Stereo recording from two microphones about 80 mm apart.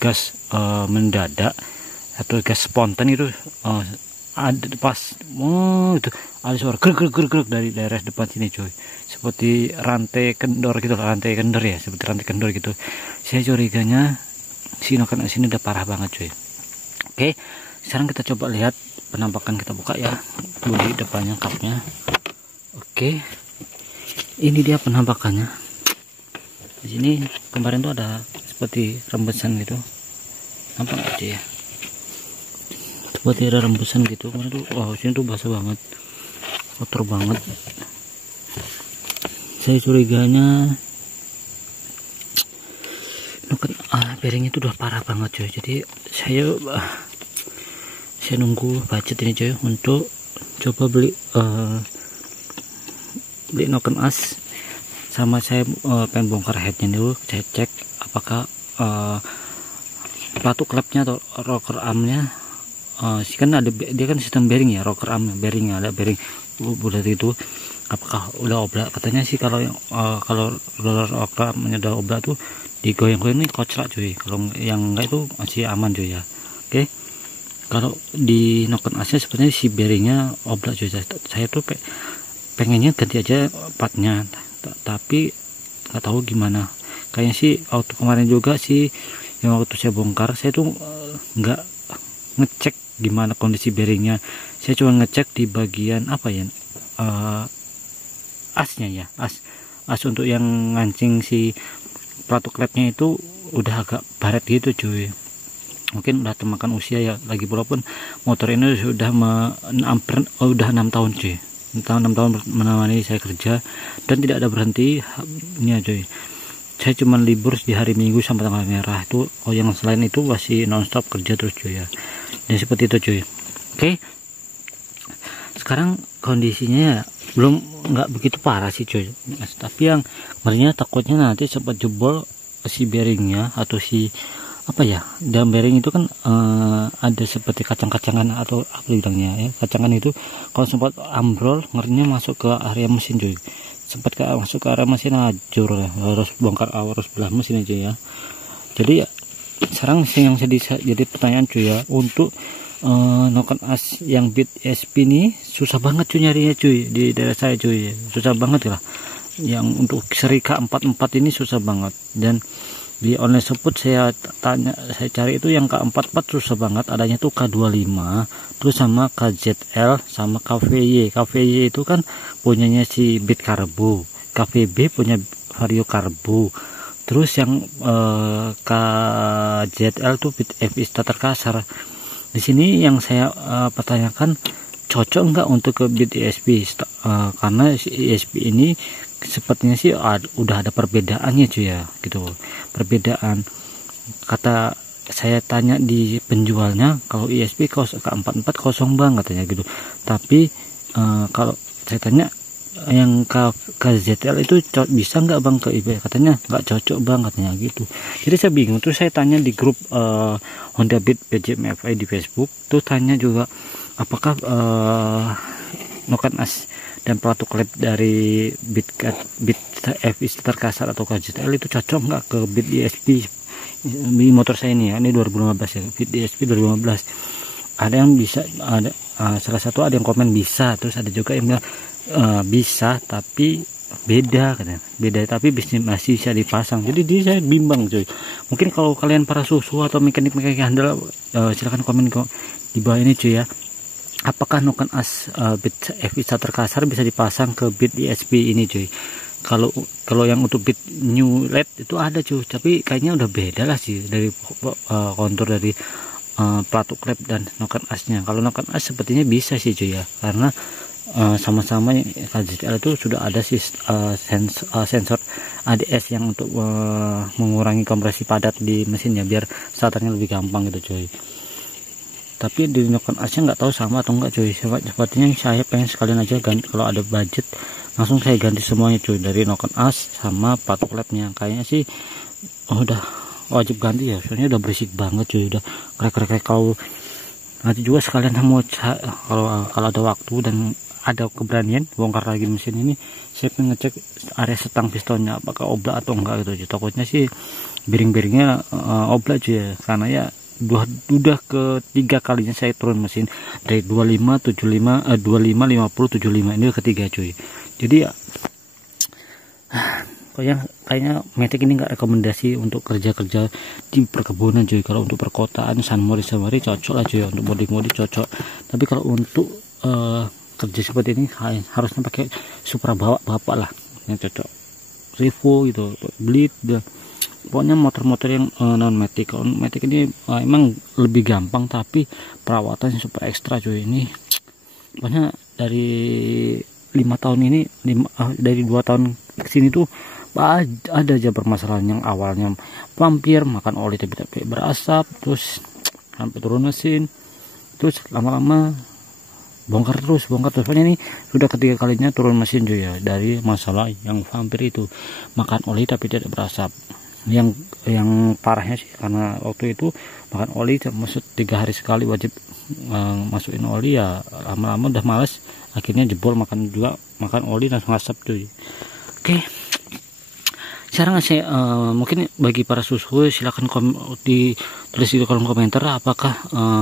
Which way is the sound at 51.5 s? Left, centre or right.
Right.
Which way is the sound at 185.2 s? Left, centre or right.
Right.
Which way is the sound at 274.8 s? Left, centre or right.
Right.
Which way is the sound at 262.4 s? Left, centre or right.
Right.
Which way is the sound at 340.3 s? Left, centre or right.
Left.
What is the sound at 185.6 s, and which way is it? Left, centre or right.
Mantra, right.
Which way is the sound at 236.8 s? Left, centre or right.
Right.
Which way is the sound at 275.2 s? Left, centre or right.
Right.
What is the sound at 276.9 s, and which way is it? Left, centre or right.
Speech, right.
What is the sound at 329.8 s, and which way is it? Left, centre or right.
Cricket, left.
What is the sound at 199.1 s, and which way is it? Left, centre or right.
Cricket, right.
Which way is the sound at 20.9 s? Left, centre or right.
Right.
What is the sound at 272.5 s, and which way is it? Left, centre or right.
Cricket, right.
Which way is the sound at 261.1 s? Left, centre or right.
Centre.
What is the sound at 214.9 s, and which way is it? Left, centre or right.
Cricket, right.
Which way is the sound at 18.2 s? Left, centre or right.
Right.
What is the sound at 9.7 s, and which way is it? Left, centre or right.
Cricket, right.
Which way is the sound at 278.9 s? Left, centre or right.
Right.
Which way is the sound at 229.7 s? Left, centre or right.
Right.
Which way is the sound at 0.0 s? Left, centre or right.
Right.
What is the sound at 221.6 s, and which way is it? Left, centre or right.
Cricket, right.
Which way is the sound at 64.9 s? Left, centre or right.
Centre.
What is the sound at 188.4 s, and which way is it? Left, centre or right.
Insect, right.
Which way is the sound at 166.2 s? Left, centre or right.
Right.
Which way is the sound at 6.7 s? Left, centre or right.
Right.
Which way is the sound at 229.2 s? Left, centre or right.
Right.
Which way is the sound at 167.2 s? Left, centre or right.
Right.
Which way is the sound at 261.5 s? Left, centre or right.
Right.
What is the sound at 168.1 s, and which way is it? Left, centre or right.
Speech, right.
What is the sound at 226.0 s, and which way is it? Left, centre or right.
Cricket, centre.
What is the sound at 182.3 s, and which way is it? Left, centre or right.
Cricket, right.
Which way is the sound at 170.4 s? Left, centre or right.
Right.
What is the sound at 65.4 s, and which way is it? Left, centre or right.
Speech, centre.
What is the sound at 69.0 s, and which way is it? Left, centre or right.
Speech, right.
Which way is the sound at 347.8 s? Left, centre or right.
Left.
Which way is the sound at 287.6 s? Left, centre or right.
Right.